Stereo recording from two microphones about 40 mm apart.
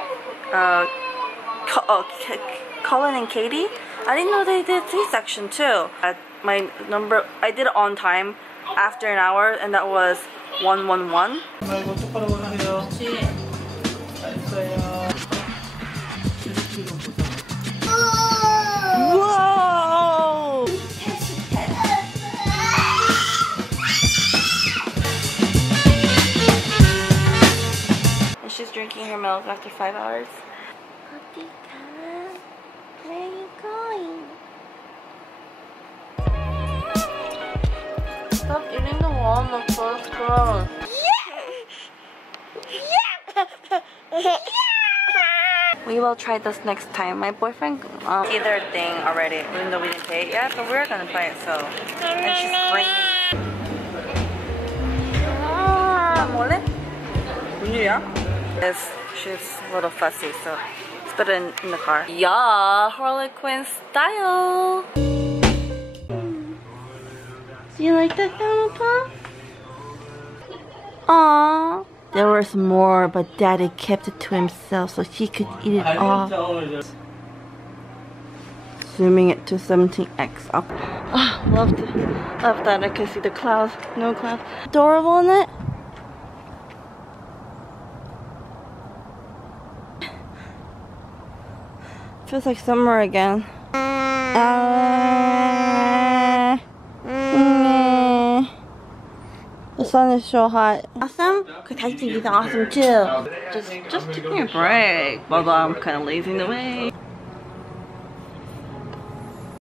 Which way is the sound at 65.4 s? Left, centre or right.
Centre.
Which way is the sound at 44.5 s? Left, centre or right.
Left.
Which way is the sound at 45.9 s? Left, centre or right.
Centre.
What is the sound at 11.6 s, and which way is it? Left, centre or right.
Music, centre.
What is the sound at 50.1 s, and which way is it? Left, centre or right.
Speech, centre.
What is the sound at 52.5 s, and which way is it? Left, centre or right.
Speech, right.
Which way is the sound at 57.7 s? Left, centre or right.
Centre.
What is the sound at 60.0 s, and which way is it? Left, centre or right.
Speech, centre.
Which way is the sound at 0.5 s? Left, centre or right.
Centre.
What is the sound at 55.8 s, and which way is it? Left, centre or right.
Music, right.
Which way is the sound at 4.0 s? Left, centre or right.
Left.